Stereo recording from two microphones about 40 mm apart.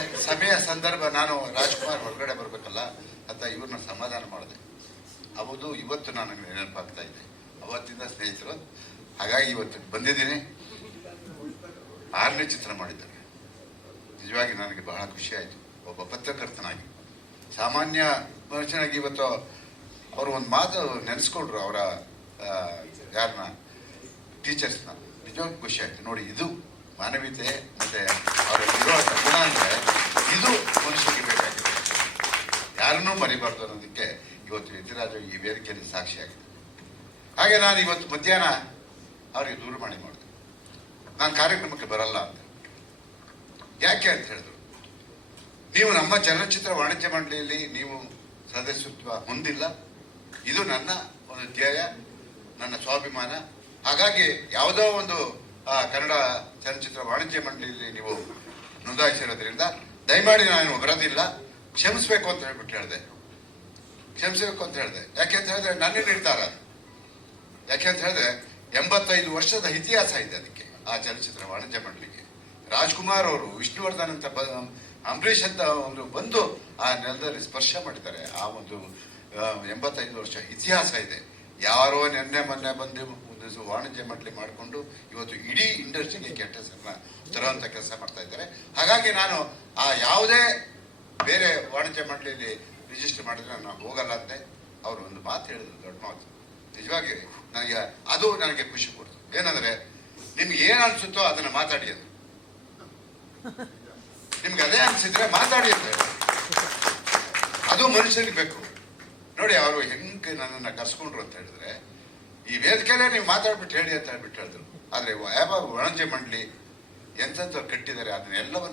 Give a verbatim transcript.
ಸಮಯ ಸಂದರ್ಭ ನಾನು ರಾಜ್ಕುಮಾರ್ ಹೊರಗಡೆ ಬರಬೇಕಲ್ಲ ಅಂತ ಇವ್ರನ್ನ ಸಮಾಧಾನ ಮಾಡಿದೆ. ಅವತ್ತು ಇವತ್ತು ನಾನು ನೆನಪಾಗ್ತಾ ಇದ್ದೆ, ಅವತ್ತಿಂದ ಸ್ನೇಹಿತರು. ಹಾಗಾಗಿ ಇವತ್ತು ಬಂದಿದ್ದೀನಿ. ಆರನೇ ಚಿತ್ರ ಮಾಡಿದ್ದಾರೆ. ನಿಜವಾಗಿ ನನಗೆ ಬಹಳ ಖುಷಿ ಆಯಿತು. ಒಬ್ಬ ಪತ್ರಕರ್ತನಾಗಿ, ಸಾಮಾನ್ಯ ಮನುಷ್ಯನಾಗಿ ಇವತ್ತು ಅವರು ಒಂದು ಮಾತು ನೆನೆಸ್ಕೊಂಡ್ರು ಅವರ ಯಾರನ್ನ ಟೀಚರ್ಸ್ನ. ನಿಜವಾಗಿ ಖುಷಿ ಆಯಿತು. ನೋಡಿ, ಇದು ಮಾನವೀಯತೆ ಮತ್ತು ಅವರ ಇರುವಂಥ ಗುಣ ಅಂದರೆ ಇದು ಮನುಷ್ಯರಿಗೆ ಬೇಕಾಗಿದೆ. ಯಾರನ್ನೂ ಮರಿಬಾರ್ದು ಅನ್ನೋದಕ್ಕೆ ಇವತ್ತು ಯತಿರಾಜು ಈ ವೇದಿಕೆಯಲ್ಲಿ ಸಾಕ್ಷಿಯಾಗಿದೆ. ಹಾಗೆ ನಾನು ಇವತ್ತು ಮಧ್ಯಾಹ್ನ ಅವರಿಗೆ ದೂರವಾಣಿ ಮಾಡಿದೆ, ನಾನು ಕಾರ್ಯಕ್ರಮಕ್ಕೆ ಬರಲ್ಲ ಅಂತ. ಯಾಕೆ ಅಂತ ಹೇಳಿದ್ರು, ನೀವು ನಮ್ಮ ಚಲನಚಿತ್ರ ವಾಣಿಜ್ಯ ಮಂಡಳಿಯಲ್ಲಿ ನೀವು ಸದಸ್ಯತ್ವ ಹೊಂದಿಲ್ಲ, ಇದು ನನ್ನ ಒಂದು ಧ್ಯೇಯ, ನನ್ನ ಸ್ವಾಭಿಮಾನ. ಹಾಗಾಗಿ ಯಾವುದೋ ಒಂದು ಕನ್ನಡ ಚಲನಚಿತ್ರ ವಾಣಿಜ್ಯ ಮಂಡಳಿಯಲ್ಲಿ ನೀವು ನೋಂದಾಯಿಸಿರೋದ್ರಿಂದ ದಯಮಾಡಿ ನಾನು ಬರೋದಿಲ್ಲ, ಕ್ಷಮಿಸ್ಬೇಕು ಅಂತ ಹೇಳ್ಬಿಟ್ಟು ಹೇಳಿದೆ. ಕ್ಷಮಿಸಬೇಕು ಅಂತ ಹೇಳಿದೆ. ಯಾಕೆ ಅಂತ ಹೇಳಿದ್ರೆ ನನ್ನ ನಿರ್ಧಾರ. ಯಾಕೆ ಅಂತ ಹೇಳಿದ್ರೆ ಎಂಬತ್ತೈದು ವರ್ಷದ ಇತಿಹಾಸ ಇದೆ ಅದಕ್ಕೆ, ಆ ಚಲನಚಿತ್ರ ವಾಣಿಜ್ಯ ಮಂಡಳಿಗೆ. ರಾಜ್ಕುಮಾರ್ ಅವರು, ವಿಷ್ಣುವರ್ಧನ್ ಅಂತ, ಅಂಬರೀಷ್ ಅಂತ ಒಂದು ಬಂದು ಆ ನೆಲದಲ್ಲಿ ಸ್ಪರ್ಶ ಮಾಡಿದ್ದಾರೆ. ಆ ಒಂದು ಎಂಬತ್ತೈದು ವರ್ಷ ಇತಿಹಾಸ ಇದೆ. ಯಾರೋ ನೆನ್ನೆ ಮೊನ್ನೆ ಬಂದು ಒಂದು ವಾಣಿಜ್ಯ ಮಂಡಳಿ ಮಾಡಿಕೊಂಡು ಇವತ್ತು ಇಡೀ ಇಂಡಸ್ಟ್ರಿಗೆ ಕೆಟ್ಟ ಹೆಸರನ್ನ ತರುವಂಥ ಕೆಲಸ ಮಾಡ್ತಾ ಇದ್ದಾರೆ. ಹಾಗಾಗಿ ನಾನು ಆ ಯಾವುದೇ ಬೇರೆ ವಾಣಿಜ್ಯ ಮಂಡಳಿಯಲ್ಲಿ ರಿಜಿಸ್ಟರ್ ಮಾಡಿದ್ರೆ ನಾನು ಹೋಗಲ್ಲ ಅಂತೆ. ಅವರು ಒಂದು ಮಾತು ಹೇಳಿದ್ರು, ದೊಡ್ಡ ಮಾತು. ನಿಜವಾಗಿ ನನಗೆ ಅದು ನನಗೆ ಖುಷಿ ಕೊಡ್ತು. ಏನಂದ್ರೆ, ನಿಮ್ಗೆ ಏನು ಅನ್ಸುತ್ತೋ ಅದನ್ನ ಮಾತಾಡಿ ಅಂತ. ನಿಮ್ಗೆ ಅದೇ ಅನ್ಸಿದ್ರೆ ಮಾತಾಡಿ ಅಂತ ಹೇಳಿ. ಅದು ಮನುಷ್ಯನಿಗೆ ಬೇಕು. ನೋಡಿ, ಅವರು ಹೆಂಗೆ ನನ್ನನ್ನು ಕರ್ಸ್ಕೊಂಡ್ರು ಅಂತ ಹೇಳಿದ್ರೆ, ಈ ವೇದಿಕೆಯಲ್ಲೇ ನೀವು ಮಾತಾಡ್ಬಿಟ್ಟು ಹೇಳಿ ಅಂತ ಹೇಳ್ಬಿಟ್ಟು ಹೇಳಿದ್ರು. ಆದರೆ ಯಾವ ವಾಣಿಜ್ಯ ಮಂಡಳಿ ಎಂತೆಂಥವ್ರು ಕಟ್ಟಿದ್ದಾರೆ ಅದನ್ನೆಲ್ಲವನ್ನು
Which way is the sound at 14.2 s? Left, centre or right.
Left.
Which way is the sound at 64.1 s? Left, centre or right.
Left.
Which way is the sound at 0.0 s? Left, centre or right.
Left.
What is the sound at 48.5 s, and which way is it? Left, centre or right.
A man's voice, left.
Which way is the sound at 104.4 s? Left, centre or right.
Left.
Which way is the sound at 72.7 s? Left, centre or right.
Left.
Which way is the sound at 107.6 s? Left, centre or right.
Left.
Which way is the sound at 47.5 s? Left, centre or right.
Left.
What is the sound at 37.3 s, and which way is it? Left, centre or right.
A man's voice, left.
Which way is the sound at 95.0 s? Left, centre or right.
Left.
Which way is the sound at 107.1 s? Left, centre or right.
Right.